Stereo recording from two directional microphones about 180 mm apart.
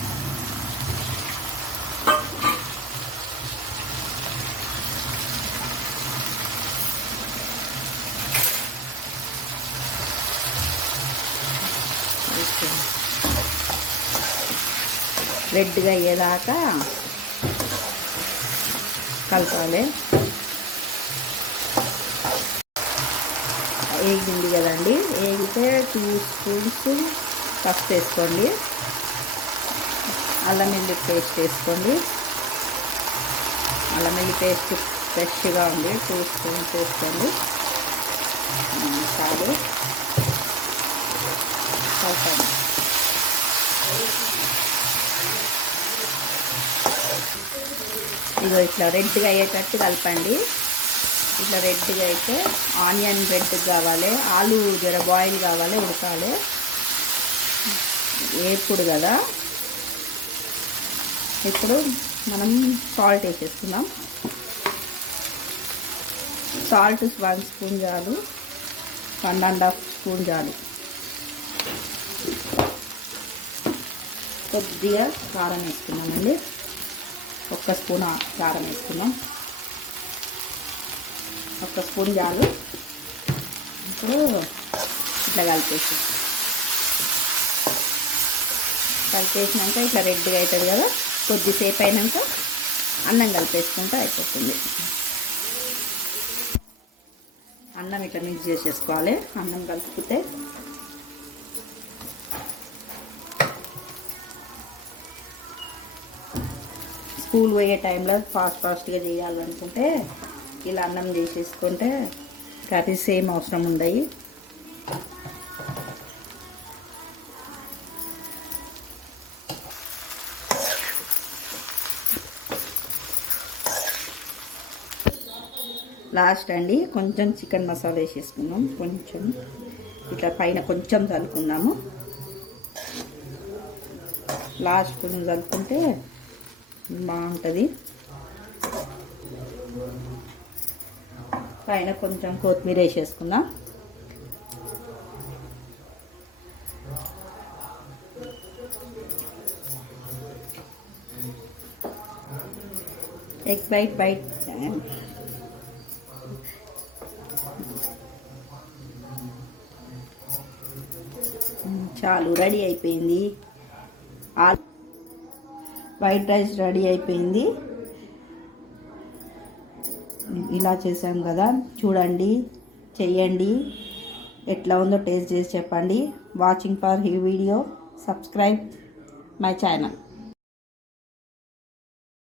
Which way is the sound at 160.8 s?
Centre (ahead or behind).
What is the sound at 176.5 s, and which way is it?
A woman's voice, 35° left (ahead or behind).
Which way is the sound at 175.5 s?
15° left (ahead or behind).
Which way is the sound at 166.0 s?
35° left (ahead or behind).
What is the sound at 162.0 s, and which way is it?
A woman's voice, 35° left (ahead or behind).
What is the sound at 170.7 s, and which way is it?
A woman's voice, 35° left (ahead or behind).